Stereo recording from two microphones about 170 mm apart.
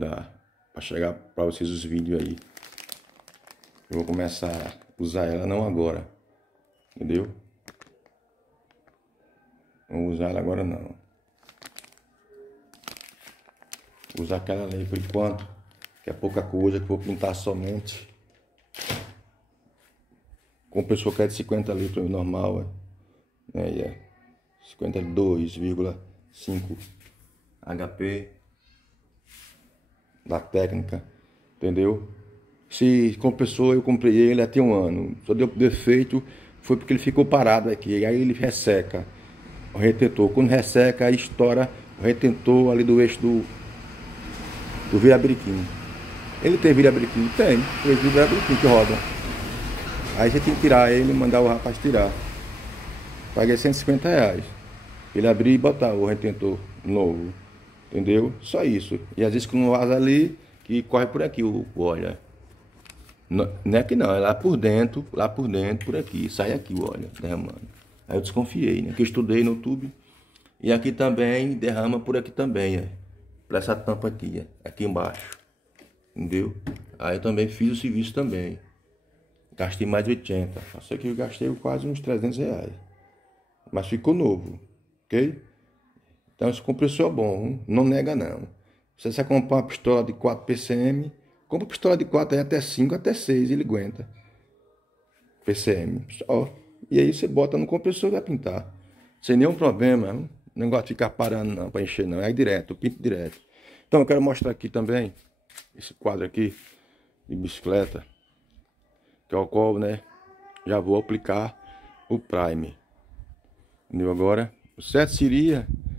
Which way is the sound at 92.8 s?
5° right (ahead or behind).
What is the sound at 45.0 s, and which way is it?
Speech, 15° right (ahead or behind).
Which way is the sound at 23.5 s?
5° right (ahead or behind).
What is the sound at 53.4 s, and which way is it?
A man's voice, 20° right (ahead or behind).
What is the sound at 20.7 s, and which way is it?
Speech, 10° right (ahead or behind).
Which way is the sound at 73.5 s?
15° left (ahead or behind).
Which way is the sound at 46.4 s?
10° right (ahead or behind).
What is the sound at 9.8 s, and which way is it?
Speech, 5° right (ahead or behind).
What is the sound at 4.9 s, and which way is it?
Speech, 5° right (ahead or behind).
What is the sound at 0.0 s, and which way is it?
Speech, 5° right (ahead or behind).